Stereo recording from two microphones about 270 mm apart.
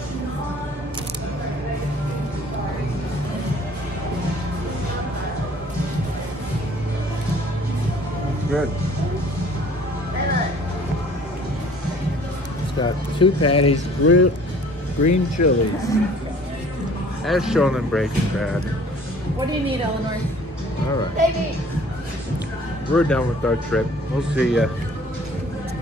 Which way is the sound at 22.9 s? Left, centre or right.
Centre.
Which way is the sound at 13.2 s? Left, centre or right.
Centre.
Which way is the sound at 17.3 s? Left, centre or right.
Centre.